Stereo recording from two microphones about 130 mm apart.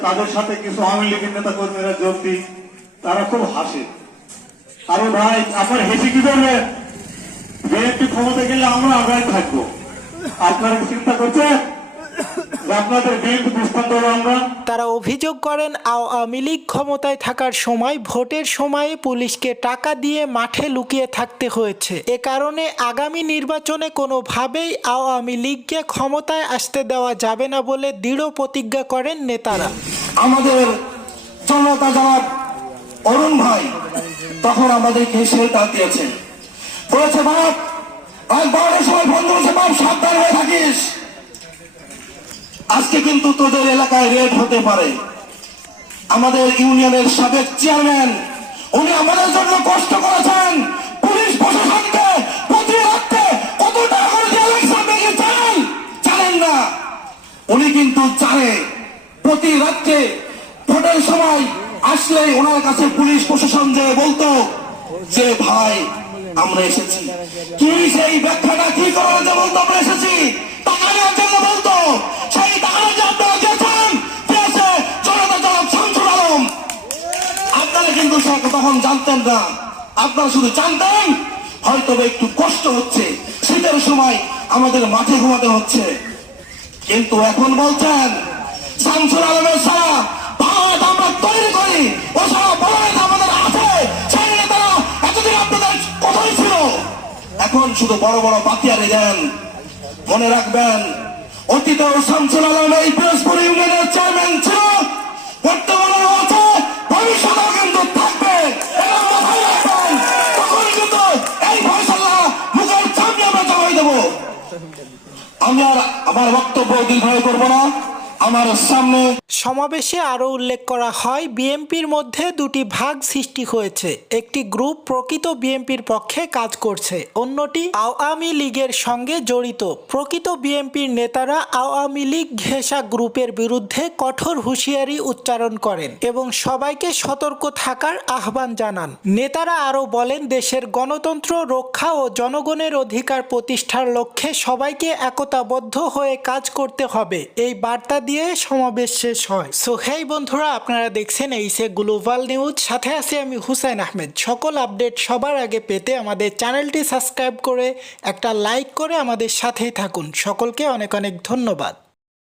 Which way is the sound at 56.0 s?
40° left (ahead or behind).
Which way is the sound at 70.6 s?
45° left (ahead or behind).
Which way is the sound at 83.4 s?
45° left (ahead or behind).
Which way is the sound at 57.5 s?
45° left (ahead or behind).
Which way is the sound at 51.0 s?
40° left (ahead or behind).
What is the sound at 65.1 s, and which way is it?
Music, 50° left (ahead or behind).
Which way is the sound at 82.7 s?
30° left (ahead or behind).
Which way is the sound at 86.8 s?
40° left (ahead or behind).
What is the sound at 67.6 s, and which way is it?
Music, 45° left (ahead or behind).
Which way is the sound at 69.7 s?
40° left (ahead or behind).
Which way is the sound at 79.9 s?
40° left (ahead or behind).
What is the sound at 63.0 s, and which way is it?
A man's voice, 60° left (ahead or behind).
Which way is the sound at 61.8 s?
40° left (ahead or behind).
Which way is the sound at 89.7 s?
45° left (ahead or behind).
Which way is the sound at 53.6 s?
40° left (ahead or behind).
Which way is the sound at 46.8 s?
35° left (ahead or behind).